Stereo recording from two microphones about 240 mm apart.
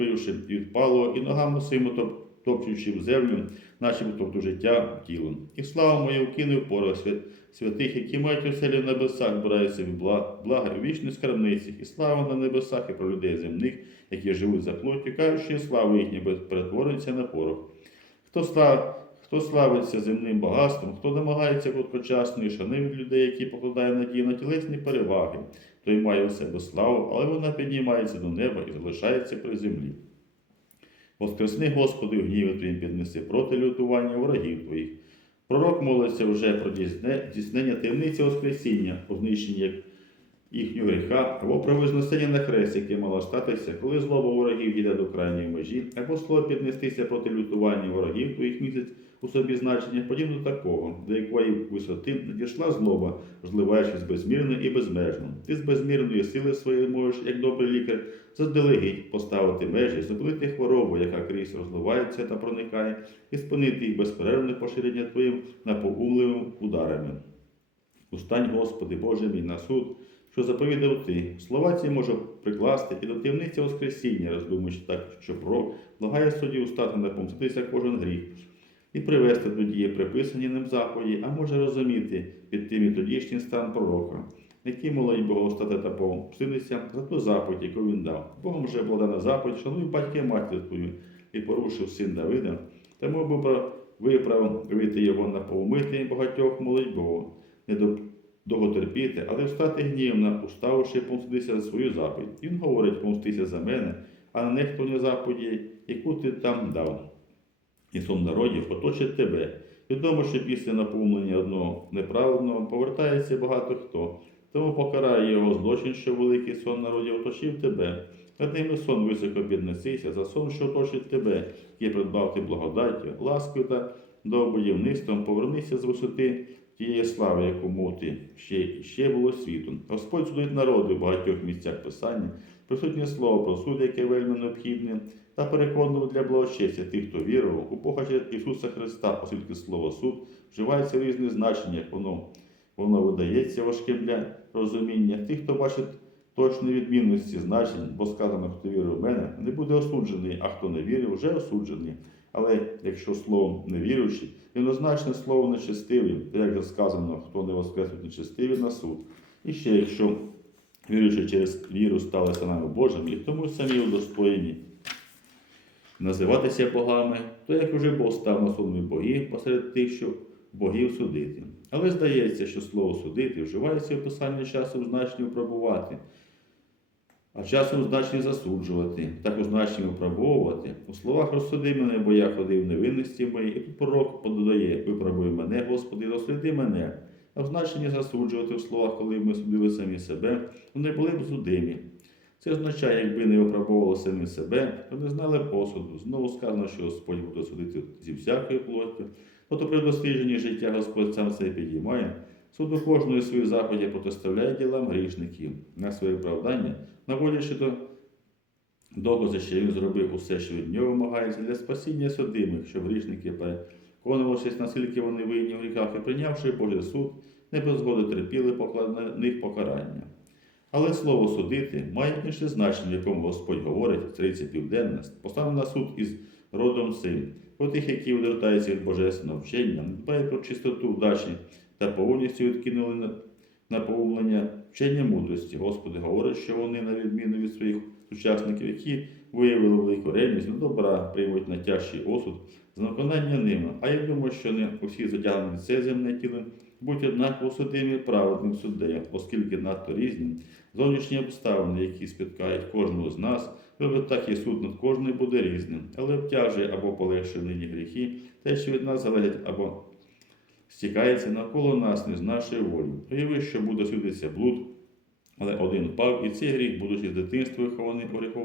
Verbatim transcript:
від палого, і ногами своїми топчучи в землю, нашим, тобто життя тілом. І славу мою вкинув порох святих, які мають оселі в небесах, збирає собі блага і вічні скарбниці, і слава на небесах, і про людей земних, які живуть за плоттю, кажучи, слава їхня перетвориться на порох. Хто, слав, хто славиться земним багатством, хто домагається короткочасної шани від людей, які покладають надію на тілесні переваги, той має у себе славу, але вона піднімається до неба і залишається при землі. Воскресни, Господи, в гніві Твоїм піднеси проти лютування ворогів Твоїх. Пророк молиться вже про здійснення таємниці Воскресіння, по знищенні їхнього гріха, або про вознесення на хрест, яке мало статися, коли злоба ворогів йде до крайньої межі, або слово піднестися проти лютування ворогів Твоїх місяць у собі значення, подібно такого, до якої висоти надійшла злоба, зливаючись безмірно і безмежно. Ти з безмірної сили своєї можеш, як добрий лікар, заздалегідь поставити межі, зупинити хворобу, яка крізь розливається та проникає, і спинити їх безперервне поширення Твоїм напоумливими ударами. Устань, Господи, Боже мій, на суд, що заповідав Ти. Слова ці можу прикласти і до таємниці Воскресіння, роздумуючи так, що пророк благає судді устати напомститися кожен гріх і привести до дії приписані ним заповіді, а може розуміти під тим і тодішній стан пророка, який молить Бога устати та помститися за ту заповідь, яку він дав. Богом вже була дана заповідь, шануй батька і матір твою, і порушив син Давида, тому би виправити його на повмити багатьох молить Богу, не довготерпіти, але встати гнівно, уставивши помститися за свою заповідь. Він говорить, помстися за мене, а на нехтування заповіді, яку ти там дав. І сон народів оточить тебе. Відомо, що після напоумлення одного неправедного повертається багато хто. Тому покарає його злочин, що великий сон народів оточив тебе. Над ними сон високо піднесися, за сон, що оточить тебе, який придбав ти благодаттю, ласкою та довбудівництвом, повернися з висоти тієї слави, яку мов ти ще, ще було світом. Господь судить народи в багатьох місцях Писання, присутнє слово про суд, яке вельми необхідне, та переконливо для благочестя тих, хто вірував у Бога через Ісуса Христа, оскільки слово суд вживається в різних значеннях, воно, воно видається важким для розуміння. Тих, хто бачить точні відмінності значень, бо сказано, хто вірив в мене, не буде осуджений, а хто не вірив, вже осуджений. Але якщо словом невіруючий, рівнозначне слово нечестивий, то як же сказано, хто не воскресить нечестивий на суд. І ще, якщо віруючи через віру стали синами Божими, і тому самі удостоєні називатися богами, то як уже Бог став на судні богів посеред тих, що богів судити. Але здається, що слово судити вживається в Писанні часом в значенні випробувати, а часом в значенні засуджувати, так у значенні випробовувати. У словах «розсуди мене, бо я ходив в невинності моїй», і тут пророк пододає «випробуй мене, Господи, розсуди мене». А в значенні засуджувати в словах, коли ми судили самі себе, вони були б судимі. Це означає, якби не випробовували самі себе, то не знали б осуду. Знову сказано, що Господь буде судити зі всякою плоттю. Ото при дослідженні життя Господь сам себе підіймає, суд у кожної свої заповіді протиставляє ділам грішників. На своє оправдання, наводячи до докази, що він зробив усе, що від нього вимагається, для спасіння судимих, щоб грішники, переконувавшись, наскільки вони винні в гріхах і прийнявши Божий суд, не без згоди терпіли покладене на них покарання. Але слово «судити» має інше значення, в якому Господь говорить, цариця Південна, постане на суд із родом цим. Про тих, які відвертаються від божественного вчення, дбає про чистоту вдачі та повністю відкинули напоумлення вчення мудрості. Господи говорить, що вони, на відміну від своїх сучасників, які виявили велику ревність до добра, приймуть на тяжчий осуд за виконання ними. А я думаю, що не усі задягнені це земне тіло будь однаково судимі праведним суддеям, оскільки надто різні зовнішні обставини, які спіткають кожного з нас, робить так і суд над кожним буде різним, але обтяжує або полегшує нині гріхи, те, що від нас залежить, або стікається навколо нас не з нашої волі. Уяви, що буде судитися блуд, але один впав, і цей гріх, будучи з дитинства вихований у гріховному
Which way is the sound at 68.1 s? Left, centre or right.
Left.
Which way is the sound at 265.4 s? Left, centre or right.
Left.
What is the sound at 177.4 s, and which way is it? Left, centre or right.
A man's voice, left.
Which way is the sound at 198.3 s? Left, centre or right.
Left.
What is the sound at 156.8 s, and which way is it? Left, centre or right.
A man's voice, left.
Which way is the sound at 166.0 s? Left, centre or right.
Left.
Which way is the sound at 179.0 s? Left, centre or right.
Left.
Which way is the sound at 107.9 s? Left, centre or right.
Left.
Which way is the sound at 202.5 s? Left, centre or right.
Left.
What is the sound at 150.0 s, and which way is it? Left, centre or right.
Speech, left.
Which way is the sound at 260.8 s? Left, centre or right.
Left.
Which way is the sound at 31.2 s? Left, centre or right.
Left.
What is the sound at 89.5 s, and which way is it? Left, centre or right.
A man's voice, left.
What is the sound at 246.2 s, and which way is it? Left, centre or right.
A man's voice, left.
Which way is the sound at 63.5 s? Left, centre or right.
Left.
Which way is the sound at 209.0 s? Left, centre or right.
Left.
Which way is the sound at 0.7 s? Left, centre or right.
Left.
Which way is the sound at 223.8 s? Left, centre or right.
Left.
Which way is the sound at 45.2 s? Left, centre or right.
Left.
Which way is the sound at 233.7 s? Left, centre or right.
Left.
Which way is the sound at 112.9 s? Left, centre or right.
Left.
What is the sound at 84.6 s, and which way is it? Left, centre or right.
Speech, left.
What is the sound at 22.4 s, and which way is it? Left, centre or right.
Speech, left.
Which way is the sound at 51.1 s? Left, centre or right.
Left.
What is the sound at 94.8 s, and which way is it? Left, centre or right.
A man's voice, left.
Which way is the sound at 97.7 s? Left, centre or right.
Left.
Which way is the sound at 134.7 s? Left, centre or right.
Left.